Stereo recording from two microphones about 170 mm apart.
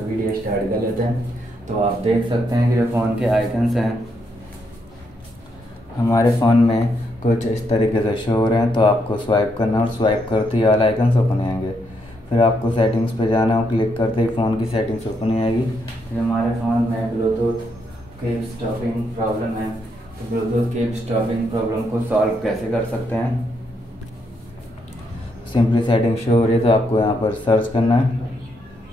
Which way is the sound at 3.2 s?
Centre (ahead or behind).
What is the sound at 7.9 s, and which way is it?
Speech, 30° left (ahead or behind).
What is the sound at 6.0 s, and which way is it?
Speech, 20° left (ahead or behind).